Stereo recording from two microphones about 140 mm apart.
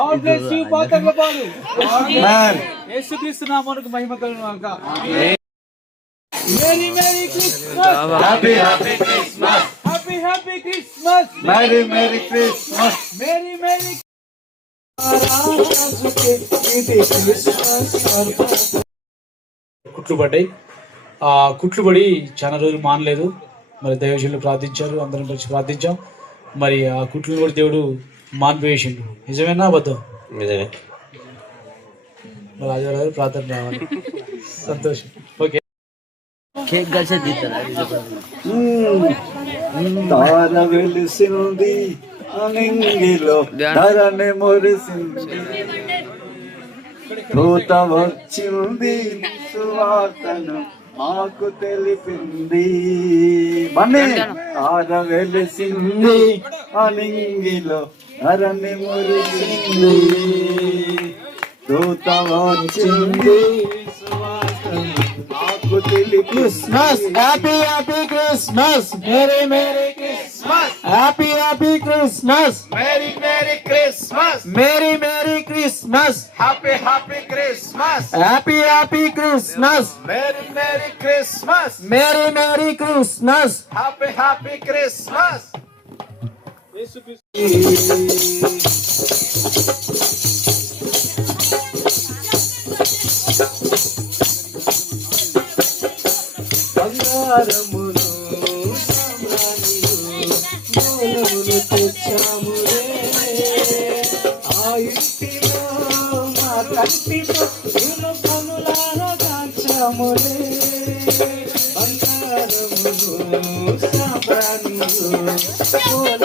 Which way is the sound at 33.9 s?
40° right (ahead or behind).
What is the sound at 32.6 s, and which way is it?
A man's voice, 40° right (ahead or behind).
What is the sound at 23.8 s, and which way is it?
A man's voice, 40° right (ahead or behind).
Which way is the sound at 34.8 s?
40° right (ahead or behind).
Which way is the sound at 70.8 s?
25° left (ahead or behind).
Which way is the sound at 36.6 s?
25° right (ahead or behind).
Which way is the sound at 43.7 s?
25° left (ahead or behind).